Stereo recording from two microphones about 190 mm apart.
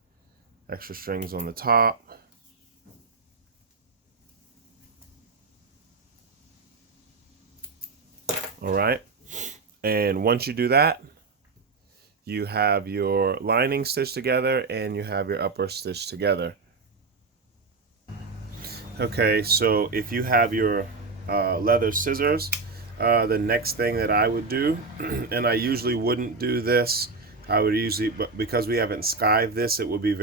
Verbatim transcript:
Extra strings on the top. All right. And once you do that, you have your lining stitched together and you have your upper stitch together. Okay, so if you have your uh, leather scissors, uh, the next thing that I would do, and I usually wouldn't do this, I would usually, but because we haven't skived this, it would be very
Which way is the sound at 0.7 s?
50° right (ahead or behind).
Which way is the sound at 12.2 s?
55° right (ahead or behind).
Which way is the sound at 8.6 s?
55° right (ahead or behind).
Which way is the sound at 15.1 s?
60° right (ahead or behind).